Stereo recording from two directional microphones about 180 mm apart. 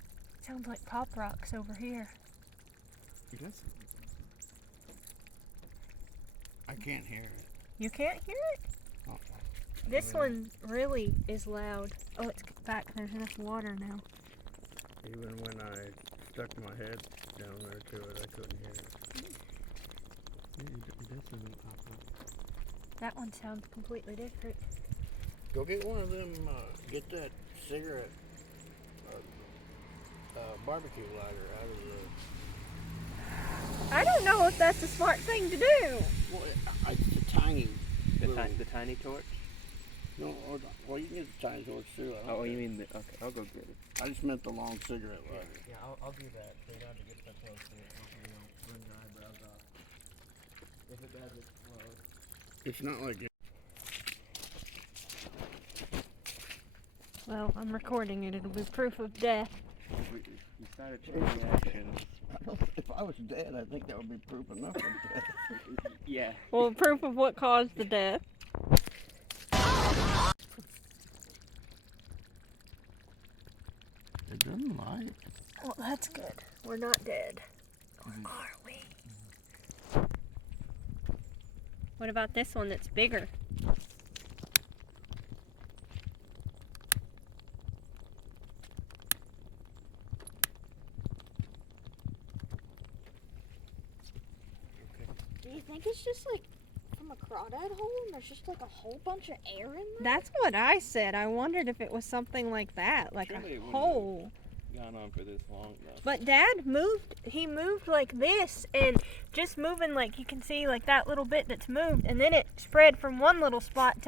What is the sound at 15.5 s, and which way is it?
Speech, 15° left (ahead or behind).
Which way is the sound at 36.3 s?
35° right (ahead or behind).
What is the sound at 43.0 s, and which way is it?
Speech, 30° left (ahead or behind).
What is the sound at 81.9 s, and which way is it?
Speech, 30° right (ahead or behind).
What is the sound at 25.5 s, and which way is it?
Speech, 30° right (ahead or behind).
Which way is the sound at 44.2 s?
35° right (ahead or behind).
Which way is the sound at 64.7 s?
15° right (ahead or behind).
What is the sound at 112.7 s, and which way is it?
Speech, 5° left (ahead or behind).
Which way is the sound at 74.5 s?
45° right (ahead or behind).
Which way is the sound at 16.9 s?
20° right (ahead or behind).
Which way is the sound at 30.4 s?
30° right (ahead or behind).